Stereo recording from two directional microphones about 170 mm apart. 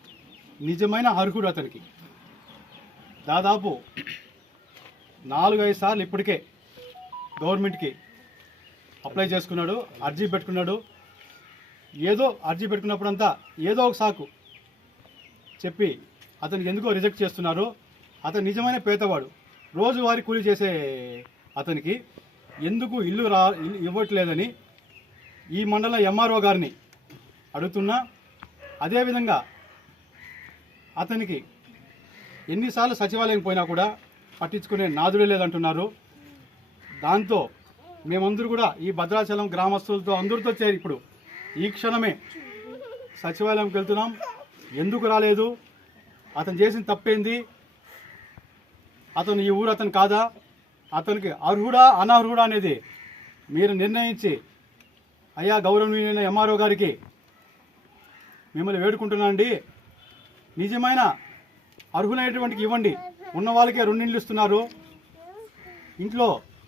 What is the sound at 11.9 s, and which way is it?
Speech, 20° right (ahead or behind).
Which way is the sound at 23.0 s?
25° right (ahead or behind).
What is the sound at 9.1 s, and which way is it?
Speech, 15° right (ahead or behind).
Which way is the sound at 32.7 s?
25° right (ahead or behind).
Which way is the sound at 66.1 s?
20° right (ahead or behind).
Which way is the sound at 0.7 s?
20° right (ahead or behind).